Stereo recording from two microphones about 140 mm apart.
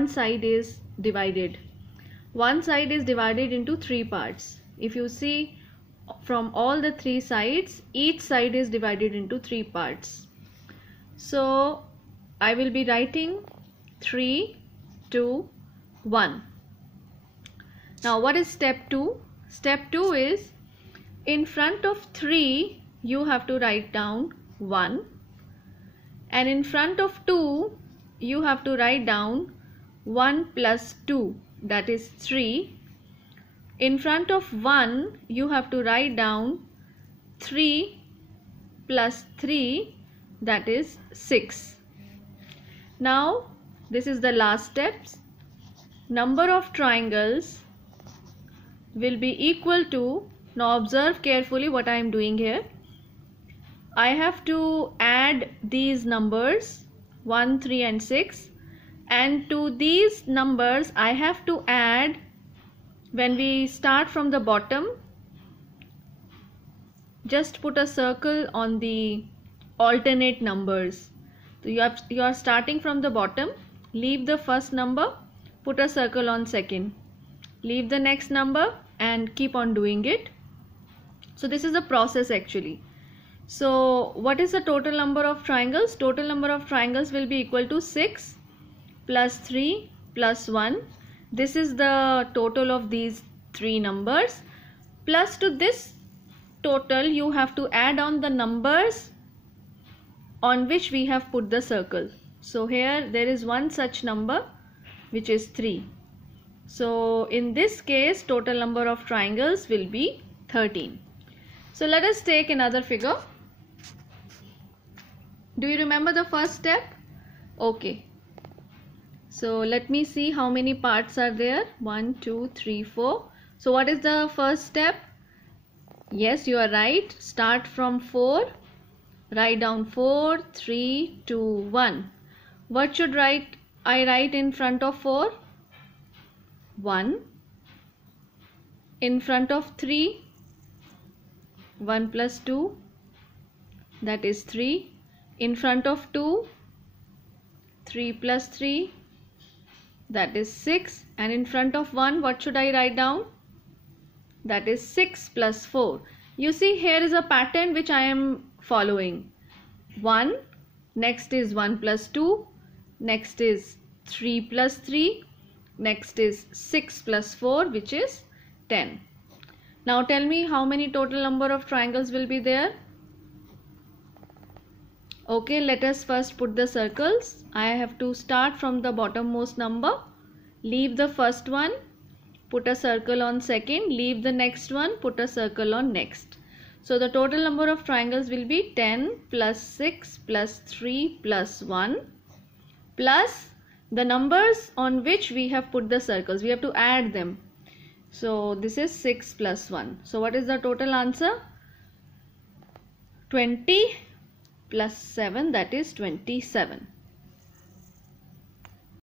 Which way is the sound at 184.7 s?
15° left (ahead or behind).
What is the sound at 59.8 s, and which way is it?
A woman's voice, 5° left (ahead or behind).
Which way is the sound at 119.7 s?
35° right (ahead or behind).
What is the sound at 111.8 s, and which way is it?
A woman's voice, 5° left (ahead or behind).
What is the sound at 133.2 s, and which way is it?
A woman's voice, 45° right (ahead or behind).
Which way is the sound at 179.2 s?
5° left (ahead or behind).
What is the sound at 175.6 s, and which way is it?
A woman's voice, 10° left (ahead or behind).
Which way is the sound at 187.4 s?
10° left (ahead or behind).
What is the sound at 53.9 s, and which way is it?
A woman's voice, 10° left (ahead or behind).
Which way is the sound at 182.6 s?
40° right (ahead or behind).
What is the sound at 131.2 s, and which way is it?
Speech, 5° left (ahead or behind).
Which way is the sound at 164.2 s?
40° right (ahead or behind).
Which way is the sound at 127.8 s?
10° left (ahead or behind).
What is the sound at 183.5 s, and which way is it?
A woman's voice, 45° right (ahead or behind).